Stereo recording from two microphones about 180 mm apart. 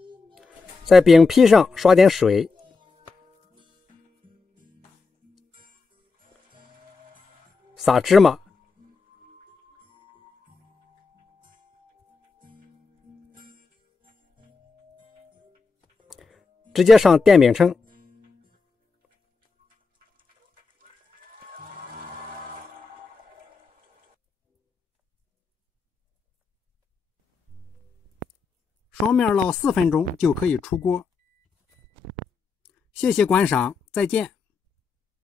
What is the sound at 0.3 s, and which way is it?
Speech, centre (ahead or behind).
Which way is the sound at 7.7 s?
Centre (ahead or behind).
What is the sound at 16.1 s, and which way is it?
Music, centre (ahead or behind).